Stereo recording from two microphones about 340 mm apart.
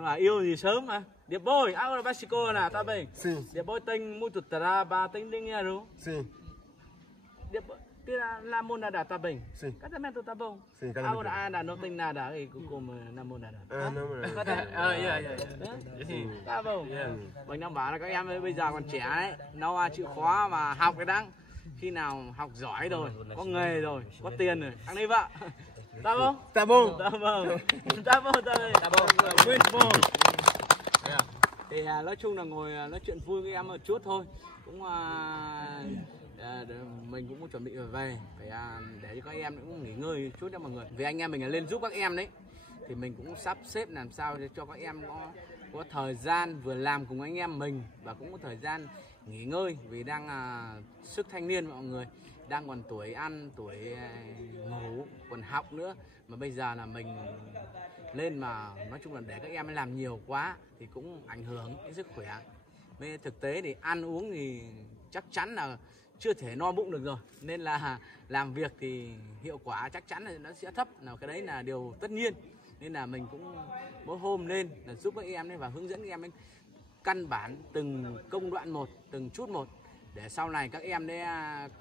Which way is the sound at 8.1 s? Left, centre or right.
Centre.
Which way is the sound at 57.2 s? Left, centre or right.
Centre.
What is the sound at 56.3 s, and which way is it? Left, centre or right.
Speech, centre.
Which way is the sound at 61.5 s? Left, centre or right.
Centre.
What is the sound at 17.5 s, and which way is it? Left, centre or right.
A man's voice, centre.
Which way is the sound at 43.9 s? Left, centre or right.
Centre.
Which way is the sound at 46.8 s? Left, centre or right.
Centre.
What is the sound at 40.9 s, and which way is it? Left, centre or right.
Speech, centre.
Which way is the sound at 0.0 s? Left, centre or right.
Centre.